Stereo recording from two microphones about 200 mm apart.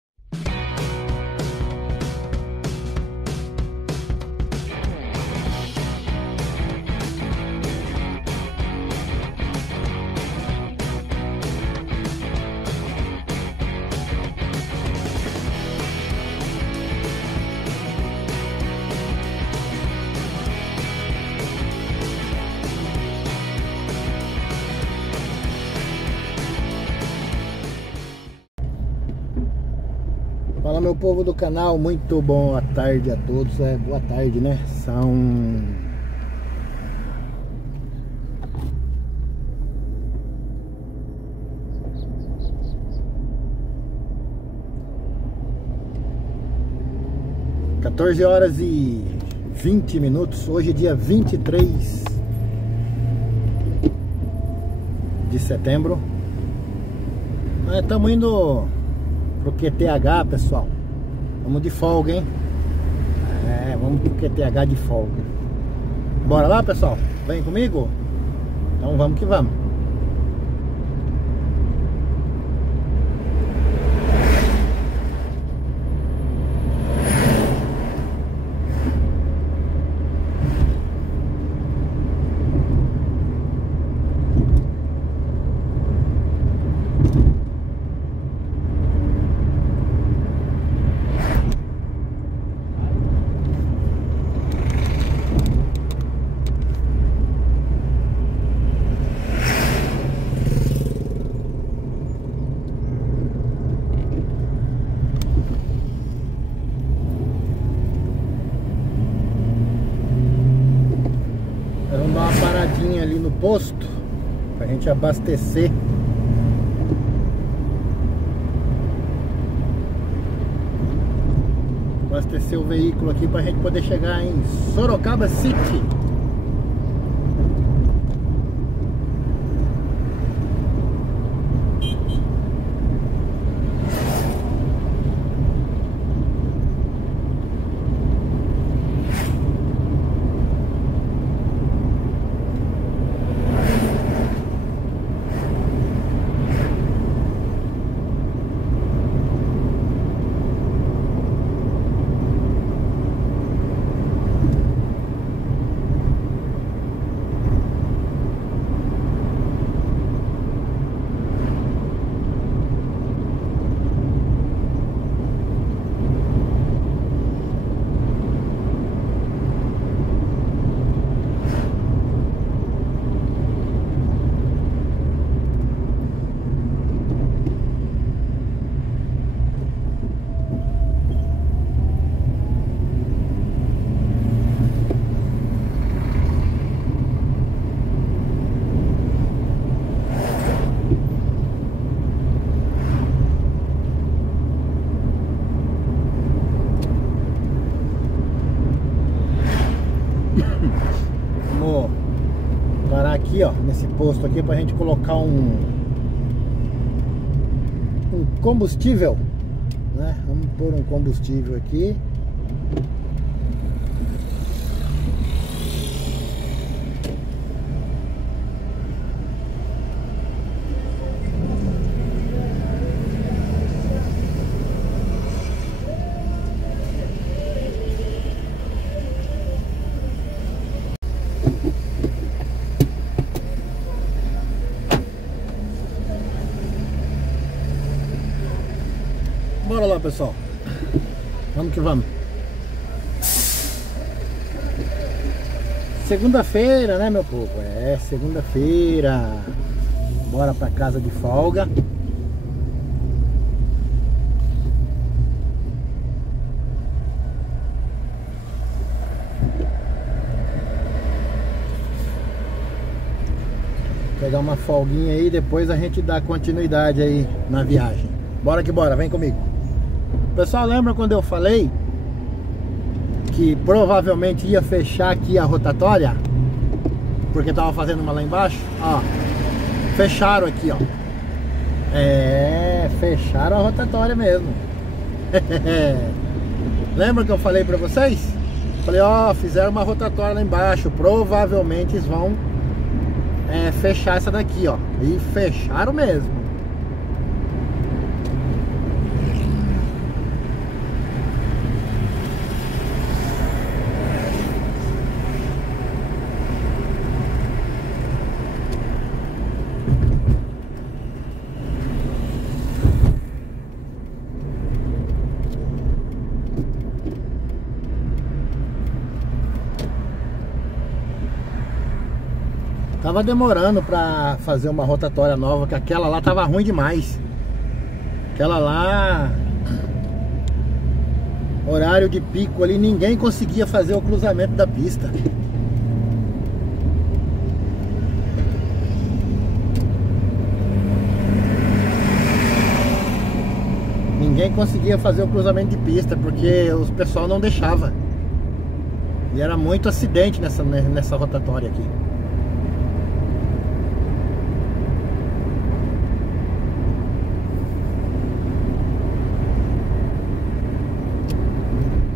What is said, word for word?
Fala, meu povo do canal, muito boa tarde a todos. É, boa tarde, né? São quatorze horas e vinte minutos. Hoje é dia vinte e três de setembro. Estamos indo pro Q T H, pessoal. Vamos de folga, hein? É, vamos pro Q T H de folga. Bora lá, pessoal? Vem comigo? Então vamos que vamos. Ali no posto pra gente abastecer. Abastecer o veículo aqui pra gente poder chegar em Sorocaba City. Vamos parar aqui, ó, nesse posto aqui pra gente colocar um um combustível, né? Vamos pôr um combustível aqui. Bora lá, pessoal, vamos que vamos. Segunda-feira, né, meu povo? É, segunda-feira. Bora pra casa de folga. Pegar uma folguinha aí, depois a gente dá continuidade aí na viagem. Bora que bora, vem comigo. Pessoal, lembra quando eu falei que provavelmente ia fechar aqui a rotatória? Porque tava fazendo uma lá embaixo? Ó, fecharam aqui, ó. É, fecharam a rotatória mesmo. Lembra que eu falei pra vocês? Falei, ó, fizeram uma rotatória lá embaixo. Provavelmente eles vão é, fechar essa daqui, ó. E fecharam mesmo. Tava demorando pra fazer uma rotatória nova, que aquela lá tava ruim demais. Aquela lá, horário de pico ali, ninguém conseguia fazer o cruzamento da pista. Ninguém conseguia fazer o cruzamento de pista, porque o pessoal não deixava. E era muito acidente nessa, nessa rotatória aqui.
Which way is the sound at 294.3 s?
Centre (ahead or behind).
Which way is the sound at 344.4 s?
10° left (ahead or behind).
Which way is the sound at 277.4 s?
Centre (ahead or behind).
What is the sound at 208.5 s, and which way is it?
Speech, 20° left (ahead or behind).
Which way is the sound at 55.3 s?
10° left (ahead or behind).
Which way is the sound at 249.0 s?
Centre (ahead or behind).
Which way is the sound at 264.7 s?
15° left (ahead or behind).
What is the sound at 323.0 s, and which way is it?
Speech, 10° left (ahead or behind).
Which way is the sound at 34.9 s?
15° left (ahead or behind).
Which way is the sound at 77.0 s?
45° left (ahead or behind).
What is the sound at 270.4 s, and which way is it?
Speech, 5° right (ahead or behind).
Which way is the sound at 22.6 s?
Centre (ahead or behind).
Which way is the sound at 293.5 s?
5° left (ahead or behind).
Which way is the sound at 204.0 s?
10° left (ahead or behind).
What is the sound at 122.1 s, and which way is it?
Speech, 5° left (ahead or behind).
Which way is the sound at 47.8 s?
5° left (ahead or behind).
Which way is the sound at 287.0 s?
Centre (ahead or behind).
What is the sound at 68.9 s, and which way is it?
Speech, 5° left (ahead or behind).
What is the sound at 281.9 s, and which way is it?
Speech, 5° left (ahead or behind).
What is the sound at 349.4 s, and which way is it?
Speech, centre (ahead or behind).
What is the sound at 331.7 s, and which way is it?
Speech, 5° left (ahead or behind).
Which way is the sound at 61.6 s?
5° left (ahead or behind).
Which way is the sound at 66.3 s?
5° left (ahead or behind).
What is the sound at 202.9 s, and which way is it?
Vehicle, 10° left (ahead or behind).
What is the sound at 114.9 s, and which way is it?
Speech, 5° left (ahead or behind).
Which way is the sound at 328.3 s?
5° left (ahead or behind).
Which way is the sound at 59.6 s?
10° left (ahead or behind).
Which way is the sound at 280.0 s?
Centre (ahead or behind).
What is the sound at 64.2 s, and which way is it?
Speech, 5° left (ahead or behind).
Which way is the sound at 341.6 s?
45° left (ahead or behind).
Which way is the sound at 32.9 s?
50° left (ahead or behind).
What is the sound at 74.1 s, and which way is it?
Vehicle, 45° left (ahead or behind).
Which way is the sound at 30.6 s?
15° left (ahead or behind).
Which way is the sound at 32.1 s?
5° left (ahead or behind).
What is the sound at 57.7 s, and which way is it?
Speech, 5° left (ahead or behind).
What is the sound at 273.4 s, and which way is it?
Speech, centre (ahead or behind).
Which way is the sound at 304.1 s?
50° left (ahead or behind).